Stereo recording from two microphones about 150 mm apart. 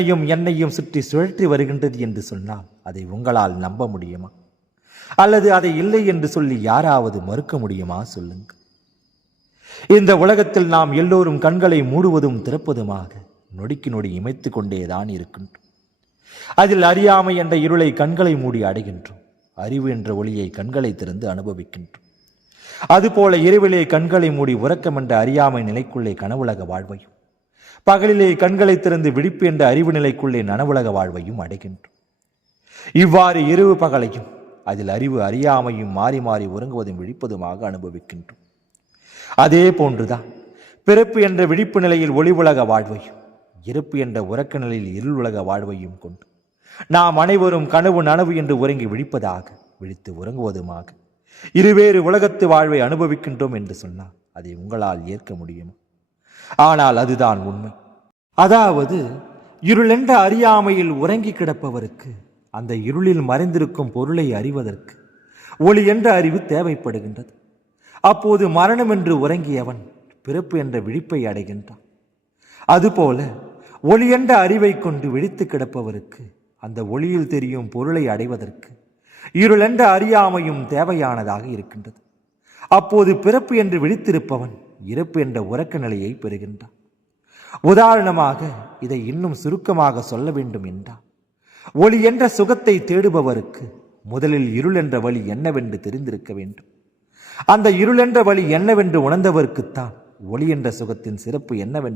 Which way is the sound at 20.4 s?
25° right (ahead or behind).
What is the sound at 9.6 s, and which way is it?
A man's voice, 25° right (ahead or behind).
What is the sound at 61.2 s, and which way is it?
A man's voice, 25° right (ahead or behind).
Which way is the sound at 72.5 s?
20° right (ahead or behind).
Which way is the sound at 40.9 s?
25° right (ahead or behind).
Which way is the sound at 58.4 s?
25° right (ahead or behind).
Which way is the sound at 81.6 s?
20° right (ahead or behind).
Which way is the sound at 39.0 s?
20° right (ahead or behind).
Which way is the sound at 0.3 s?
25° right (ahead or behind).